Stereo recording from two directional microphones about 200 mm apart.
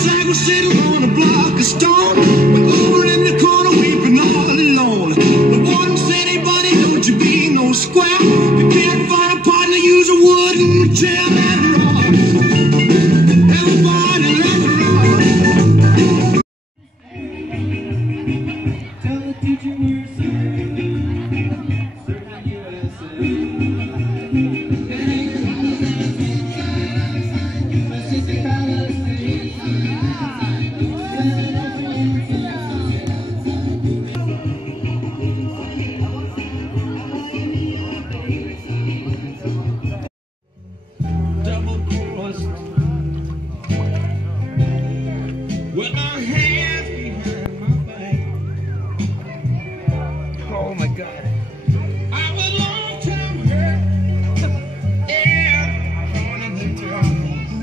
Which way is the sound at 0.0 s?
50° right (ahead or behind).